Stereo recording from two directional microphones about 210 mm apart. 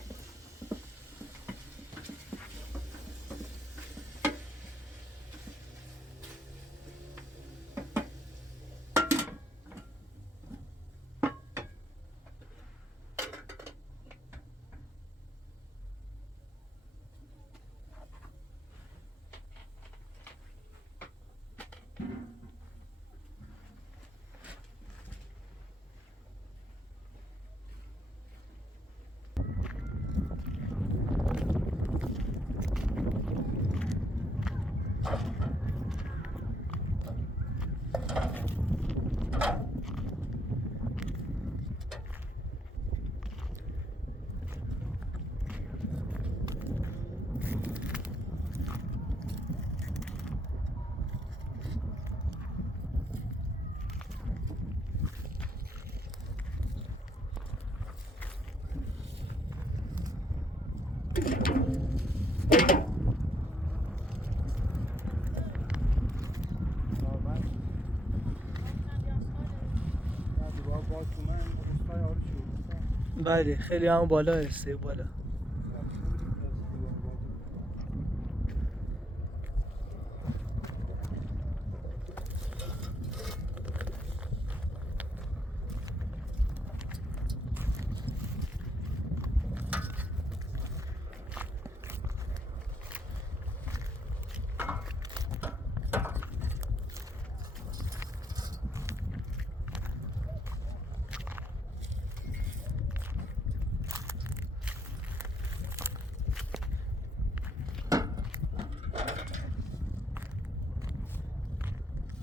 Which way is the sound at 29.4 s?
5° right (ahead or behind).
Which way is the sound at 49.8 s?
Centre (ahead or behind).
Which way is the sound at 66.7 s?
Centre (ahead or behind).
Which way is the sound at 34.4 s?
Centre (ahead or behind).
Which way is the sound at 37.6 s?
5° right (ahead or behind).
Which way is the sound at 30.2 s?
Centre (ahead or behind).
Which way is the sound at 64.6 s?
5° right (ahead or behind).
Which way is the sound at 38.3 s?
10° left (ahead or behind).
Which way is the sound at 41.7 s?
Centre (ahead or behind).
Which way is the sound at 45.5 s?
5° right (ahead or behind).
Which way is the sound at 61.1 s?
45° left (ahead or behind).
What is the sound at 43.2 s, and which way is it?
Biting, centre (ahead or behind).